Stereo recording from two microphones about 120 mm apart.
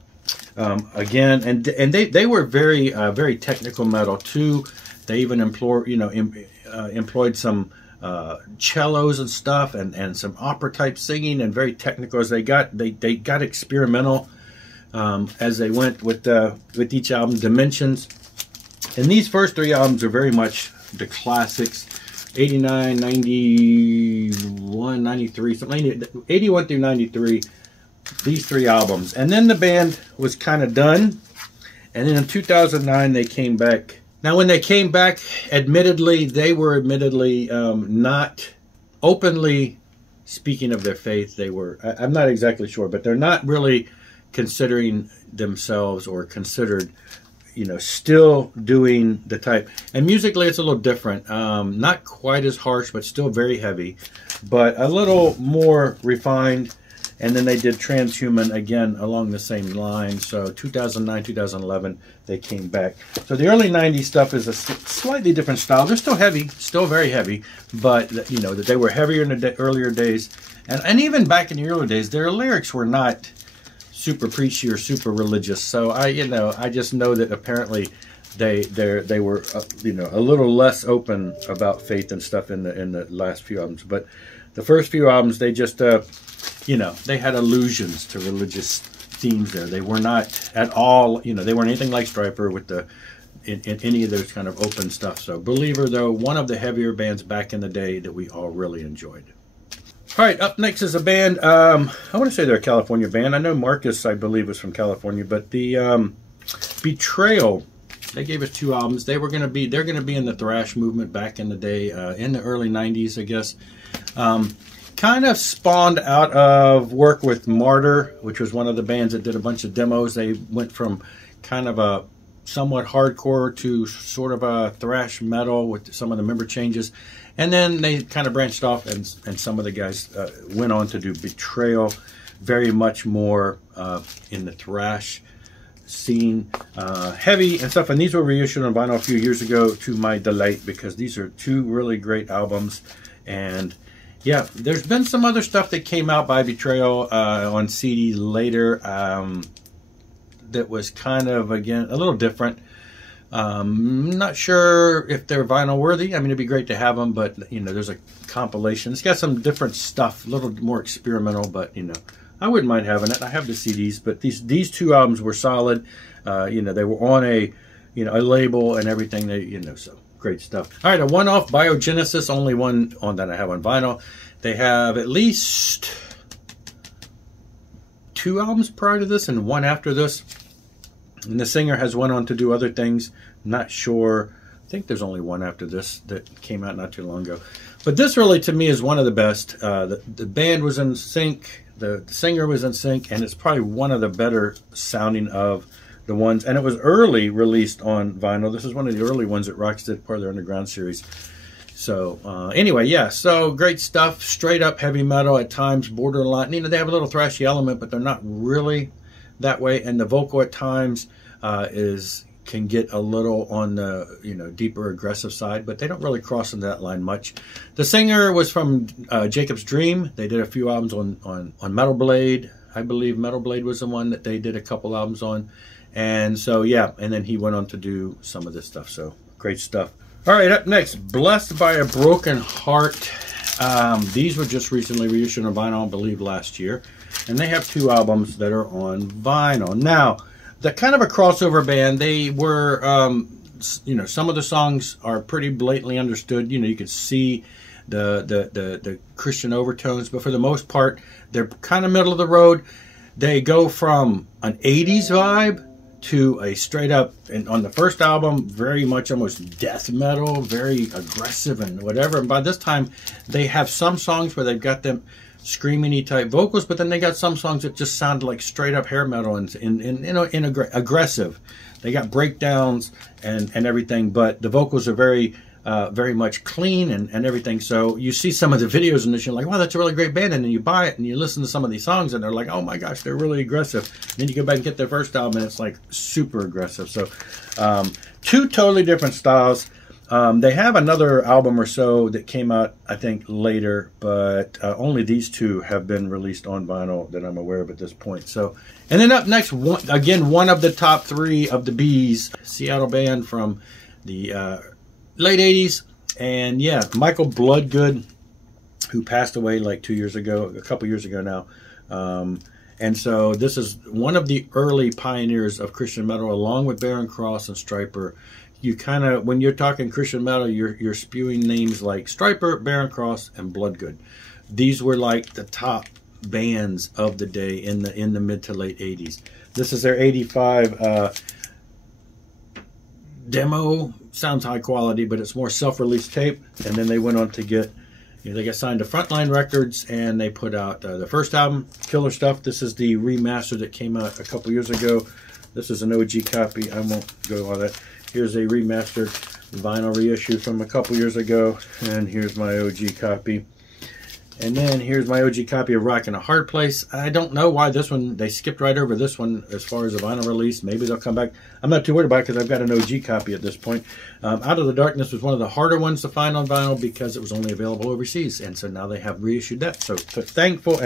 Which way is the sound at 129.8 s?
Centre (ahead or behind).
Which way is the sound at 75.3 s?
5° left (ahead or behind).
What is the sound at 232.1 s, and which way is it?
Speech, 15° left (ahead or behind).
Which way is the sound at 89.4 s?
15° left (ahead or behind).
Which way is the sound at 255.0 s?
5° left (ahead or behind).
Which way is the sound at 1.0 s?
5° left (ahead or behind).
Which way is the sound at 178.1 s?
10° left (ahead or behind).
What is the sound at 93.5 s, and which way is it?
Speech, 10° left (ahead or behind).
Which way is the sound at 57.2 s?
20° left (ahead or behind).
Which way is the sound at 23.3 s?
5° left (ahead or behind).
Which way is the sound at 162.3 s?
5° left (ahead or behind).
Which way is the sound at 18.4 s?
Centre (ahead or behind).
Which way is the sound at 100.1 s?
10° left (ahead or behind).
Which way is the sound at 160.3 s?
20° left (ahead or behind).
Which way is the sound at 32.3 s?
10° left (ahead or behind).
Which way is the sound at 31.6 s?
5° left (ahead or behind).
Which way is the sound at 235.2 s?
10° left (ahead or behind).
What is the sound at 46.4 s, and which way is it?
Speech, 10° left (ahead or behind).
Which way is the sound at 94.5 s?
Centre (ahead or behind).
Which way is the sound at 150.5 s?
Centre (ahead or behind).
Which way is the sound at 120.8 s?
25° left (ahead or behind).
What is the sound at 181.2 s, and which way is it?
Speech, 5° left (ahead or behind).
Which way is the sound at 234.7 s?
20° left (ahead or behind).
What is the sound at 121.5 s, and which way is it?
Speech, 5° left (ahead or behind).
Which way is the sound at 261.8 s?
5° left (ahead or behind).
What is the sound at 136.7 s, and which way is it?
Speech, 20° left (ahead or behind).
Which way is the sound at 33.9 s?
5° left (ahead or behind).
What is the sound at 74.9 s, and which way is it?
Speech, 25° left (ahead or behind).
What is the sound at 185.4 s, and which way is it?
Speech, 10° left (ahead or behind).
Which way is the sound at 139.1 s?
5° left (ahead or behind).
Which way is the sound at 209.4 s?
10° left (ahead or behind).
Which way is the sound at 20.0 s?
15° left (ahead or behind).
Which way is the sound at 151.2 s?
15° left (ahead or behind).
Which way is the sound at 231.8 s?
Centre (ahead or behind).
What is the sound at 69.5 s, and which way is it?
Speech, 10° left (ahead or behind).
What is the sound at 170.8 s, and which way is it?
Speech, 15° left (ahead or behind).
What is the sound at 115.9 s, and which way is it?
Speech, 5° left (ahead or behind).